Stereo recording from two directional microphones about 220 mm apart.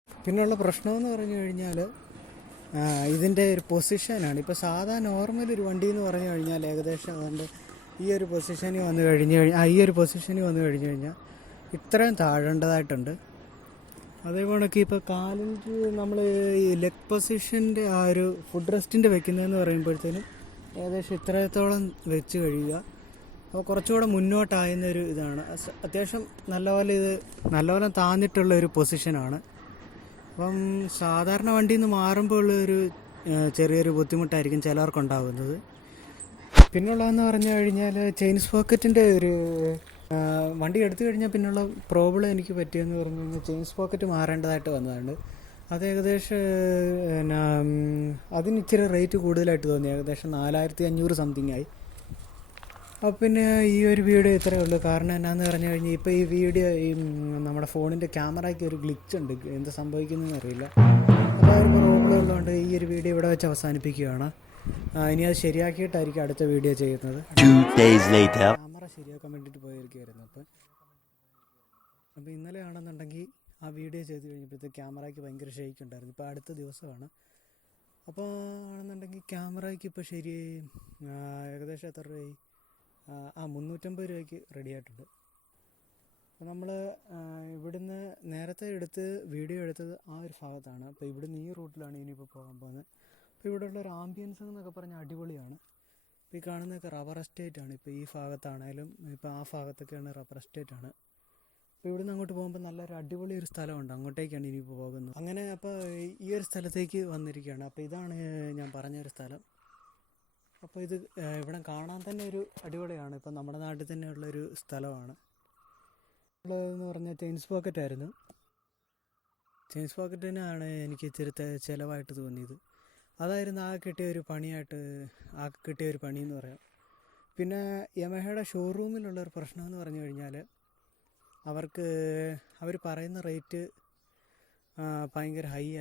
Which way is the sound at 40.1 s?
40° left (ahead or behind).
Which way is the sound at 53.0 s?
45° left (ahead or behind).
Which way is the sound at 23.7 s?
40° left (ahead or behind).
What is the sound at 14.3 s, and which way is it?
Speech, 35° left (ahead or behind).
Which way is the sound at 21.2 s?
30° left (ahead or behind).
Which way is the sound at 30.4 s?
40° left (ahead or behind).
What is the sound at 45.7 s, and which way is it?
Speech, 45° left (ahead or behind).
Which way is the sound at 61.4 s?
Centre (ahead or behind).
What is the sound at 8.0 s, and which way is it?
Speech, 30° left (ahead or behind).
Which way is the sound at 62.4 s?
40° left (ahead or behind).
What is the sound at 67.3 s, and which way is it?
Speech, centre (ahead or behind).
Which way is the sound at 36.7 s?
35° left (ahead or behind).